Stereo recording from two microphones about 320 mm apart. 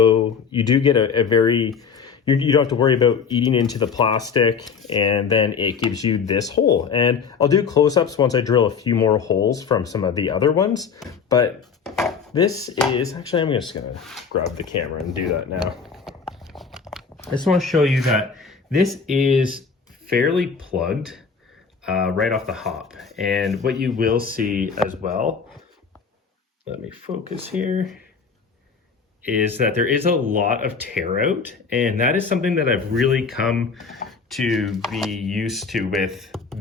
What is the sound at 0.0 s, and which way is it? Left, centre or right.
Speech, centre.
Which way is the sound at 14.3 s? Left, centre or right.
Left.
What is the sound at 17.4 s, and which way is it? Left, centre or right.
Speech, centre.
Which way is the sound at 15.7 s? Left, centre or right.
Centre.